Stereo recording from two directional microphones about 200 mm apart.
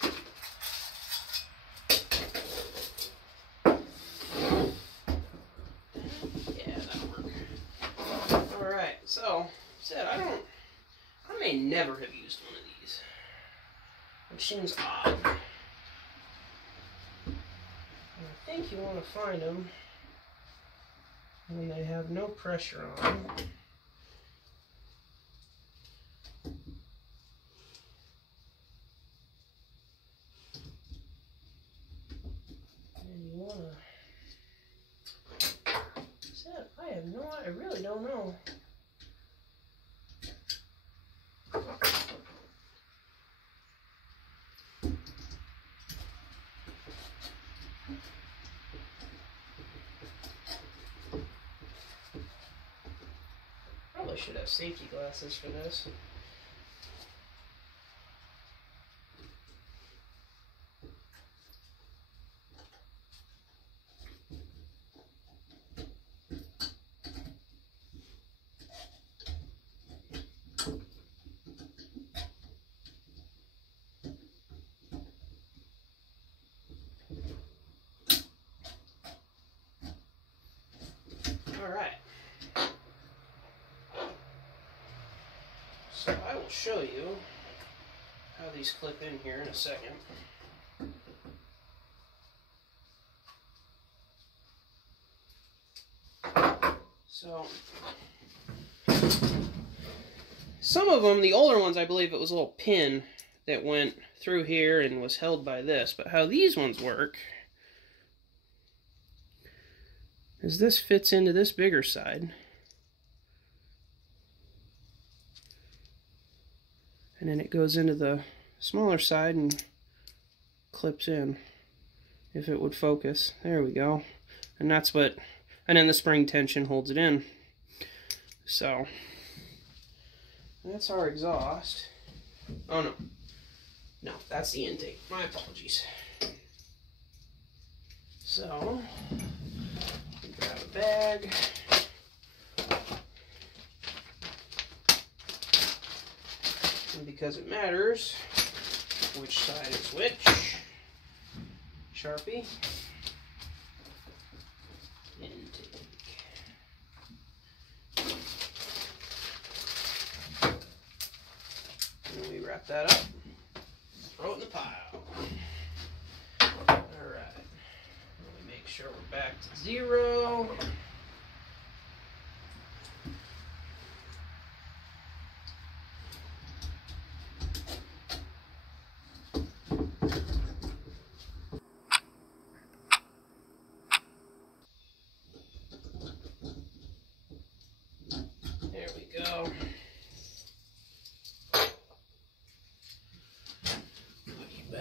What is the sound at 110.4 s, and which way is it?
Speech, 50° right (ahead or behind).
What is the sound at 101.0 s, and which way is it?
Speech, 40° right (ahead or behind).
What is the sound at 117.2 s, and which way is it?
Speech, 45° right (ahead or behind).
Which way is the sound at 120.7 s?
35° right (ahead or behind).